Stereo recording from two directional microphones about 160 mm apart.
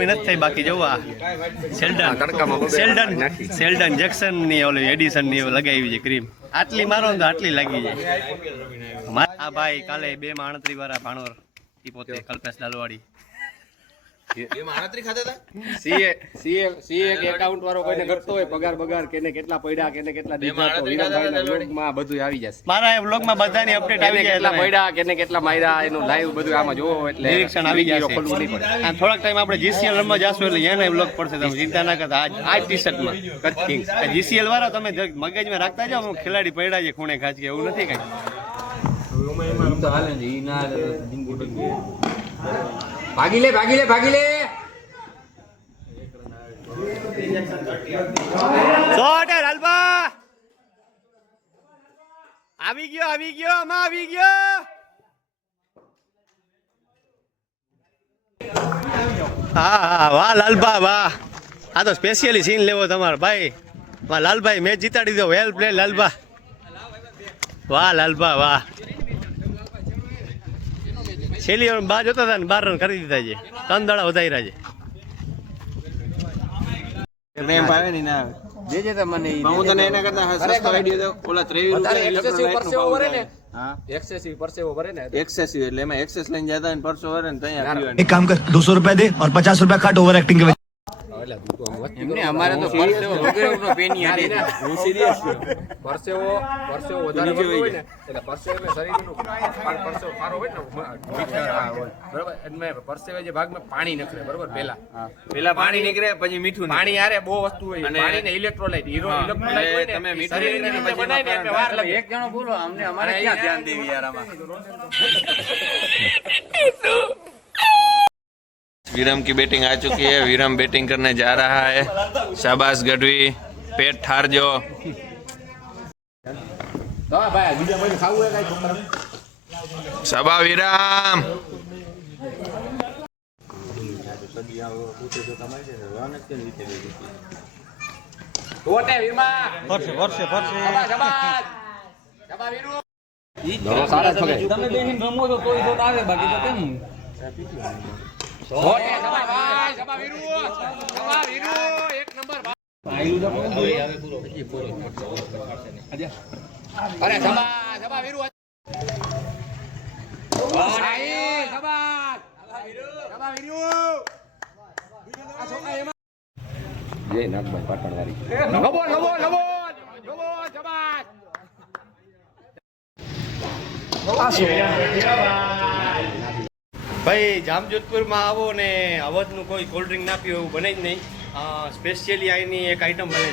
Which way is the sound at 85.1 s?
20° left (ahead or behind).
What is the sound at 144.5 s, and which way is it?
A man's voice, 70° right (ahead or behind).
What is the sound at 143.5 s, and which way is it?
A man's voice, 60° right (ahead or behind).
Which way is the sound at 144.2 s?
45° right (ahead or behind).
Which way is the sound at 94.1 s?
35° left (ahead or behind).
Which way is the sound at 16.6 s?
40° left (ahead or behind).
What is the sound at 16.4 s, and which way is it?
Speech, 20° left (ahead or behind).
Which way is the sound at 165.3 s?
55° right (ahead or behind).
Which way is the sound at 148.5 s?
85° right.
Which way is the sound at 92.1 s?
Centre (ahead or behind).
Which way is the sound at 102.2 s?
5° right (ahead or behind).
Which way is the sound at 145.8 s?
55° right (ahead or behind).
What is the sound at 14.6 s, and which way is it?
Speech, 90° right.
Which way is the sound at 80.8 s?
40° left (ahead or behind).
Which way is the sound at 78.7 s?
15° right (ahead or behind).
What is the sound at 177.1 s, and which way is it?
Speech, centre (ahead or behind).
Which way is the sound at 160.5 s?
90° right.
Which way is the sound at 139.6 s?
10° left (ahead or behind).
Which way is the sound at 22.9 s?
10° right (ahead or behind).